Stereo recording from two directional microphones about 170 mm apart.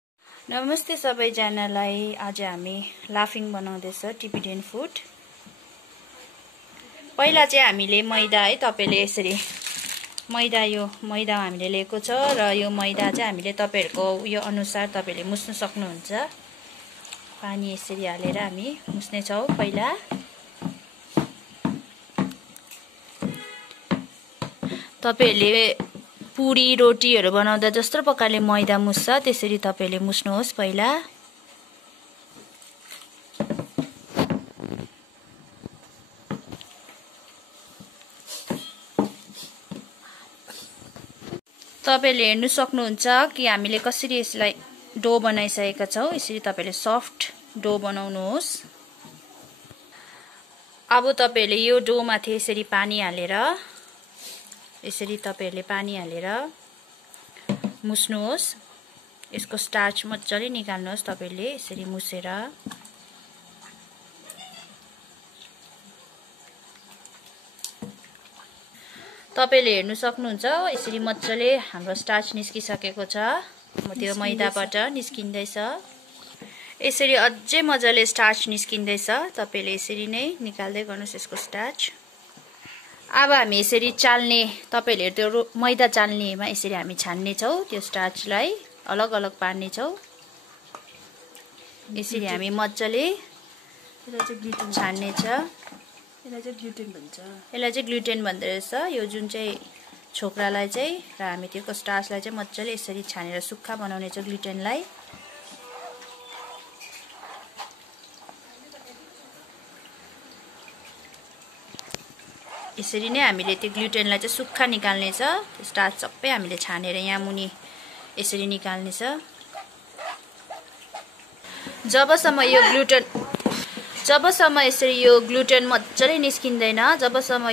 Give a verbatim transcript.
नमस्ते सबैजनालाई। आज हामी लाफिङ बनाउँदैछ टिबेटियन फुड। पहिला चाहिँ हामीले मैदा है तपाईले यसरी मैदा यो मैदा हामीले लिएको छ र यो मैदा चाहिँ हामीले तपाईहरुको यो अनुसार तपाईले मुस्न सक्नुहुन्छ। पानी यसरी हालेर हामी मुस्ने छौं। पहिला तपाईहरुले पुरी रोटीहरु बनाउँदा जस्तो प्रकारले मैदा मुस्छ त्यसरी तपाईले मुस्नुहोस्। पहिला तपाईले हेर्नु सक्नुहुन्छ कि हामीले कसरी यसलाई डो बनाइसकेका छौं। यसरी तपाईले सफ्ट डो बनाउनुहोस्। अब तपाईले यो डो माथि यसरी पानी हालेर यसरी तपाईहरुले पानी हालेर मुस्नुहोस्। यसको स्टार्च मज्जाले निकाल्नुहोस्। तपाईले यसरी मुसेर तपाईले हेर्नु सक्नुहुन्छ यसरी मज्जाले हाम्रो स्टार्च निस्किसकेको छ। त्यो मैदाबाट निस्किँदैछ। यसरी अझै मज्जाले स्टार्च निस्किँदैछ। तपाईले यसरी नै निकाल्दै गर्नुस् यसको स्टार्च। अब हामी यसरी चाल्ने तपाईले त्यो मैदा चाल्नेमा यसरी हामी छान्ने छौं। त्यो स्टार्चलाई अलग अलग पार्ने छौं। यसरी हामी मज्जाले छान्ने छ। यसलाई चाहिँ ग्लुटेन भन्छ। यसलाई चाहिँ ग्लुटेन भन्दो रहेछ। यो जुन चाहिँ छोक्रालाई चाहिँ र हामी त्यो स्टार्चलाई चाहिँ मज्जाले यसरी छानेर सुक्खा बनाउने छ ग्लुटेनलाई। यसरी नै हामीले त्यो ग्लुटेनलाई चाहिँ सुक्खा निकाल्ने छ। त्यो स्टार्च सबै हामीले छानेर यहाँ मुनि यसरी निकाल्ने छ। जबसम्म यो ग्लुटेन जबसम्म यसरी यो ग्लुटेन मज्जाले निस्किँदैन जबसम्म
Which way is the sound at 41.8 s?
Centre (ahead or behind).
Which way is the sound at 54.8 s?
Centre (ahead or behind).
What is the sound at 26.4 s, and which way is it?
Speech, 5° left (ahead or behind).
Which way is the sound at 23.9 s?
Centre (ahead or behind).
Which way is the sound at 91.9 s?
Centre (ahead or behind).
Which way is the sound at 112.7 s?
Centre (ahead or behind).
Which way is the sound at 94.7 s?
Centre (ahead or behind).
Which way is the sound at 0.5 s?
15° left (ahead or behind).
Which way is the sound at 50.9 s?
Centre (ahead or behind).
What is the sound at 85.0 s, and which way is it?
A woman's voice, 5° left (ahead or behind).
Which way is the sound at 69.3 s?
Centre (ahead or behind).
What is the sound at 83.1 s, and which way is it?
A woman's voice, 10° left (ahead or behind).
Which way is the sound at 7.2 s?
10° left (ahead or behind).